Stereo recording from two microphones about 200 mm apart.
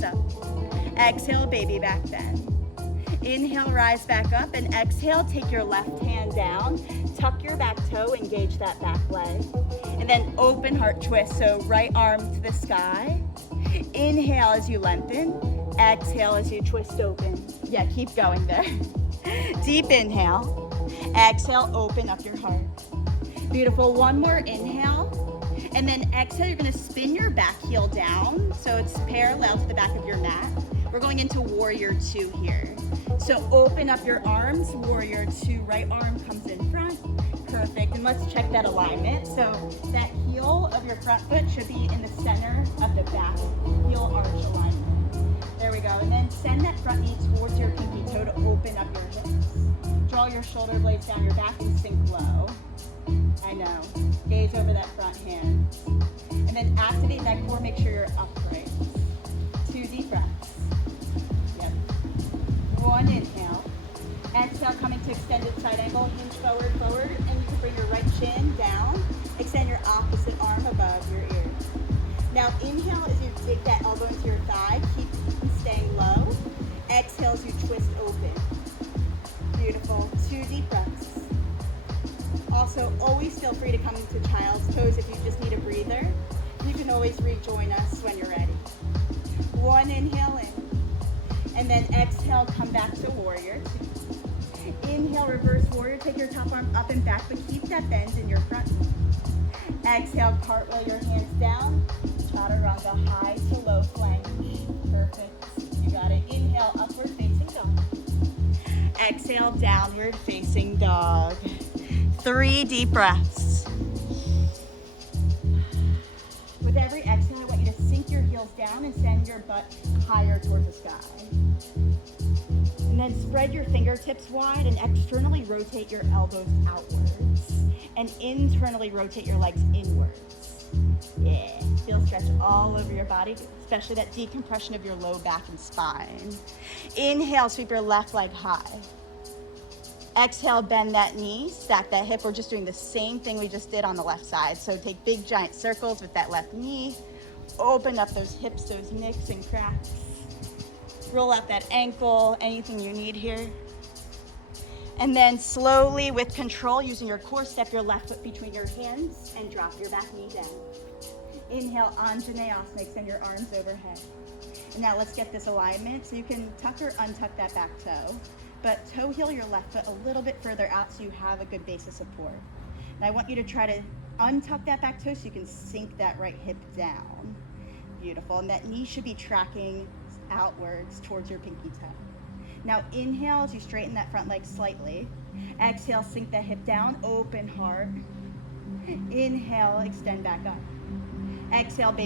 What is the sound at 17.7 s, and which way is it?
Speech, 45° left (ahead or behind).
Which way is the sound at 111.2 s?
15° right (ahead or behind).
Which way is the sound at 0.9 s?
50° left (ahead or behind).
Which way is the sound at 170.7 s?
40° right (ahead or behind).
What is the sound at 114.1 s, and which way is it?
Music, 35° right (ahead or behind).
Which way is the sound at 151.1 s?
35° right (ahead or behind).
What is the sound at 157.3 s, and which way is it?
A woman's voice, 35° right (ahead or behind).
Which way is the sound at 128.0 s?
40° right (ahead or behind).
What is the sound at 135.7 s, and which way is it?
A woman's voice, 20° right (ahead or behind).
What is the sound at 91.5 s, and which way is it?
A woman's voice, 45° right (ahead or behind).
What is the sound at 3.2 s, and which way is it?
Speech, 50° left (ahead or behind).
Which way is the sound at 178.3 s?
45° right (ahead or behind).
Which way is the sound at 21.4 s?
30° right (ahead or behind).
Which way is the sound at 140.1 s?
20° right (ahead or behind).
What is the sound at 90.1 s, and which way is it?
A woman's voice, 45° right (ahead or behind).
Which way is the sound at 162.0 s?
40° right (ahead or behind).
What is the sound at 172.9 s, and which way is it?
A woman's voice, 45° right (ahead or behind).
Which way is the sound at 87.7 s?
35° right (ahead or behind).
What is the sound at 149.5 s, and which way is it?
A woman's voice, 35° right (ahead or behind).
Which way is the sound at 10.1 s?
40° left (ahead or behind).